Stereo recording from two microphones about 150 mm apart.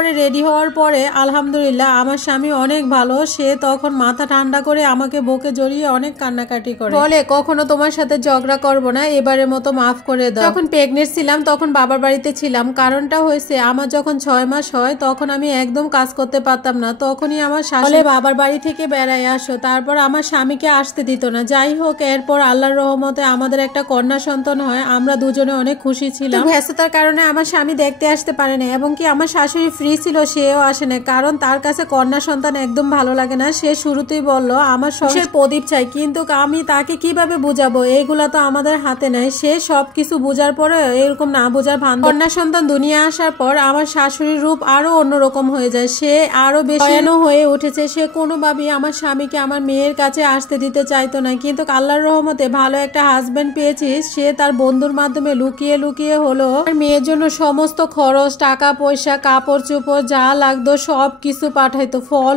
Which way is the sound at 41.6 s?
30° left (ahead or behind).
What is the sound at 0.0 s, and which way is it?
Speech, 45° left (ahead or behind).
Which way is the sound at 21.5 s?
35° left (ahead or behind).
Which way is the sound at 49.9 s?
35° left (ahead or behind).